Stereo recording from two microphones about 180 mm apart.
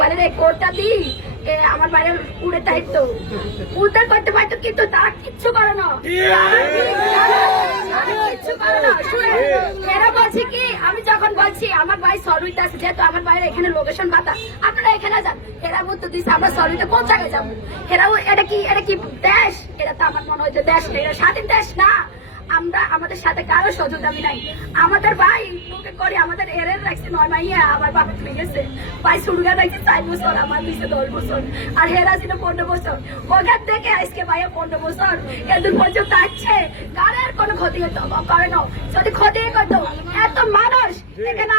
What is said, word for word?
বাইরে কোর্টটা দিই আমার বাইরে উড়ে দায়িত্ব উদ্ধার করতে পারতো, কিন্তু তারা কিচ্ছু করে না, কিচ্ছু করে না। এরা বলছে কি, আমি যখন বলছি আমার ভাই সরুইতে আছে, যেহেতু আমার বাইরে এখানে লোকেশন বাতা, আপনারা এখানে যান, এরা উত্তর দিচ্ছে আমরা সরুইতে কোন জায়গায় যাবো? এরাও এটা কি এটা কি দেশ? এটা তো আমার মনে হয় যে দেশ নেই, এটা স্বাধীন দেশ না। আমরা আমাদের সাথে কারো সহযোগিতা নাই। আমাদের ভাই মুখে করে আমাদের এরে রাখছে নয় মাইয়া, আমার বাপে তুলে গেছে ভাই সুরগা রাখছে চার বছর, আমার দিচ্ছে দশ বছর, আর হেরা ছিল পনেরো বছর। ওখান থেকে আজকে ভাইয়া পনেরো বছর এদের পর্যন্ত আসছে, কারের কোনো ক্ষতি হতো করে না। যদি ক্ষতি করতো এত মানুষ এখানে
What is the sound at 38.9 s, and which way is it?
A woman's voice, 90° left.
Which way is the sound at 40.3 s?
80° left.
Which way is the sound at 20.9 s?
75° left (ahead or behind).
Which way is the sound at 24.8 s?
75° left (ahead or behind).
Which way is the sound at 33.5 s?
90° left.